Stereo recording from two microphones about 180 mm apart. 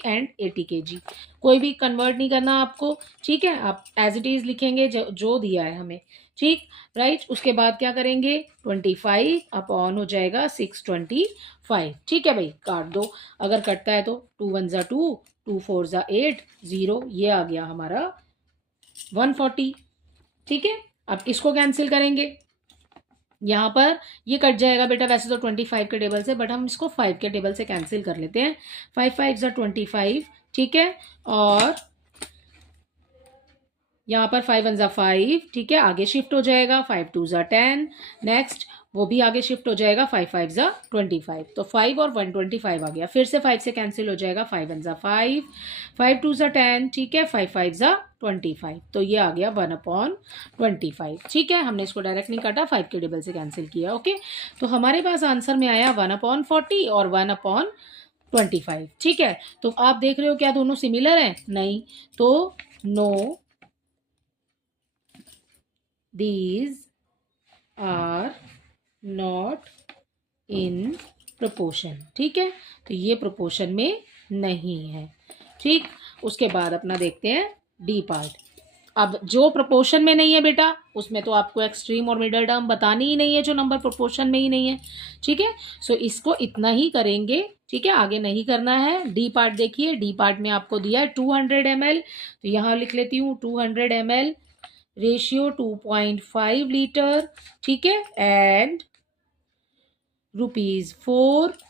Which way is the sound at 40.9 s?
35° right (ahead or behind).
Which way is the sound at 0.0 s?
40° right (ahead or behind).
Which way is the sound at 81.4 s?
25° right (ahead or behind).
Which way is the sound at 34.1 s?
45° right (ahead or behind).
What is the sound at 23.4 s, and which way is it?
A woman's voice, 40° right (ahead or behind).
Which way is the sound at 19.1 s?
35° right (ahead or behind).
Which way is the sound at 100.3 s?
40° right (ahead or behind).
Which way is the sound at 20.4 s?
35° right (ahead or behind).